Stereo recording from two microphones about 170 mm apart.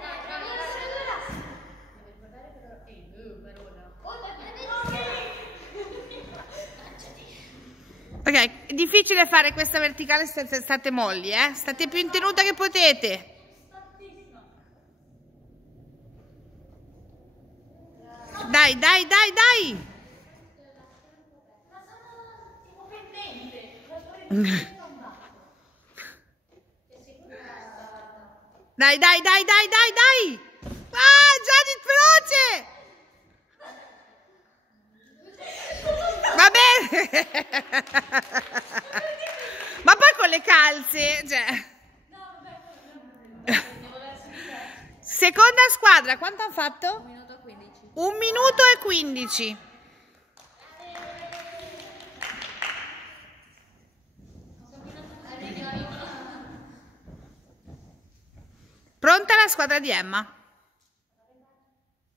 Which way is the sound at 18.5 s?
5° right (ahead or behind).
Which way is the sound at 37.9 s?
10° right (ahead or behind).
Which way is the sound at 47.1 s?
90° left.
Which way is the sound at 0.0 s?
5° right (ahead or behind).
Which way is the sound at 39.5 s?
5° right (ahead or behind).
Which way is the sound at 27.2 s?
5° right (ahead or behind).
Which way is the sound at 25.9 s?
10° right (ahead or behind).